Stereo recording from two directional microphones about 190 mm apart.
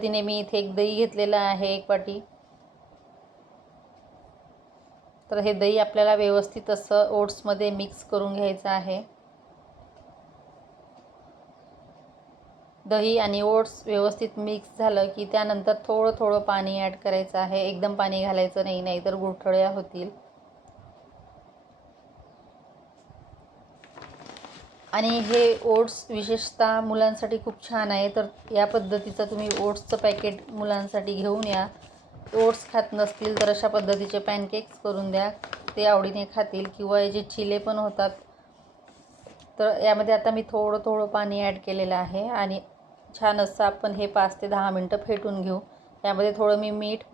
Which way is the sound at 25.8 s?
5° right (ahead or behind).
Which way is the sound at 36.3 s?
5° right (ahead or behind).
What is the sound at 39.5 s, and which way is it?
A woman's voice, 5° right (ahead or behind).